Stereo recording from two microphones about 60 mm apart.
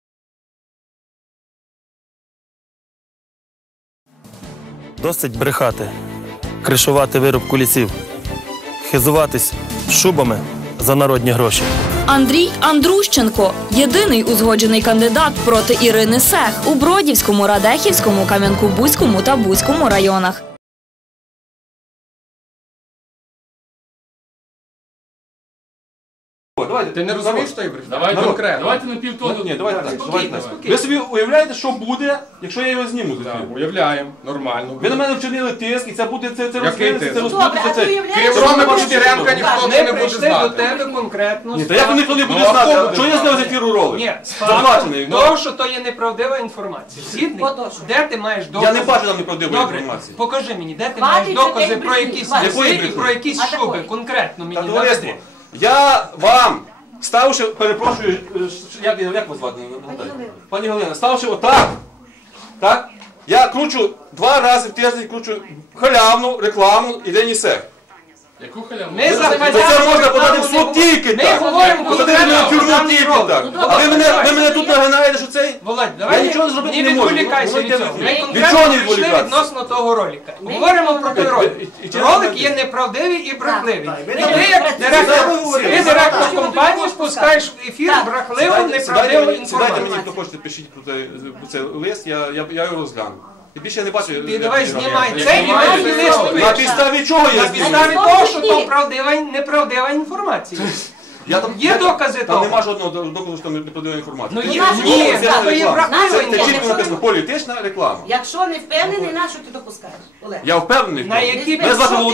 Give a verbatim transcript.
Досить брехати, кришувати вирубку лісів, хизуватись шубами за народні гроші. Андрій Андрущенко – єдиний узгоджений кандидат проти Ірини Сех у Бродівському, Радехівському, Кам'янку-Бузькому та Буському районах. Давайте, ти не розумієш, що я брехня? Давайте конкретно. Давайте на півтону. Ні, давайте так. Давайте. Ви собі уявляєте, що буде, якщо я його зніму? Так, уявляємо. Нормально. Ви на мене вчинили тиск, і це буде, це розповідати, це розповідати. Кроме Поштеренка ніхто не буде знати. До тебе конкретно. Ні, та як ніхто не буде знати? Що я зняв з ефіру ролик? Ні, заплачений. Тому що то є неправдива інформація. Згідний? Де ти маєш докази? Я не бачу там неправдивої інформації. Покажи мені, де ти маєш докази про якісь ліси і про якісь шуби. Конкретно мені наведи. Я вам, ставши, перепрошую, як, як вас звати? Пані Галина, ставши отак, так, я кручу два рази в тиждень, кручу халявну рекламу Ірині Сех. Яку халявну? Ми за це можна подати в суд тільки так. Ми говоримо конкретно про даний ролик. А ви мене тут нагинаєте, що цей? Володь, давай нічого зробити не можу. Не відволікайся від цього. Ми конкретно прийшли відносно того ролика. Говоримо про той ролик. Ролик є неправдивий і брехливий. І ти як директор компанії спускаєш в ефір брехливу, неправдиву інформацію. Сідайте мені, хто хочете, пишіть про цей лист, я його розгляну. І більше я не бачу... Ти давай знімай цей і мені лист. На підставі чого я знімаю? На підставі того, що то неправдива інформація. Є докази того? Там нема жодного доказу, що неправдива інформація. Ну є, ні, це є брехлива інформація. Це чітко написано, політична реклама. Якщо не впевнений, на що ти допускаєш? Я впевнений. На які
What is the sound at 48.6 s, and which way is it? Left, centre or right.
A man's voice, left.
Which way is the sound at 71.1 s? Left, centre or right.
Centre.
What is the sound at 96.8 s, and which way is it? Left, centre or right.
Speech, left.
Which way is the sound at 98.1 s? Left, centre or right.
Centre.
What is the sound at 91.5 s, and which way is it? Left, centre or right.
Speech, left.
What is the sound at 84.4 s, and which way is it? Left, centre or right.
Speech, centre.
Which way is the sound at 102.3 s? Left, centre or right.
Left.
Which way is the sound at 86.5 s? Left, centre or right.
Centre.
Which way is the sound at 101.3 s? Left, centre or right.
Left.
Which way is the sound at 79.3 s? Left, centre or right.
Centre.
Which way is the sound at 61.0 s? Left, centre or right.
Centre.